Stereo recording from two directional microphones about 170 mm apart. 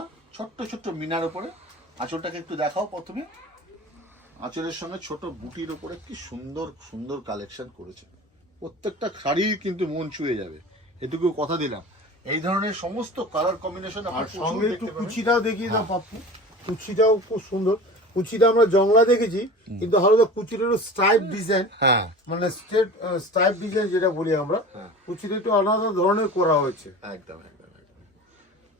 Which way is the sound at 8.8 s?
30° right (ahead or behind).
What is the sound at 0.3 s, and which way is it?
Speech, 35° right (ahead or behind).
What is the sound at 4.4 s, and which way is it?
Speech, 25° right (ahead or behind).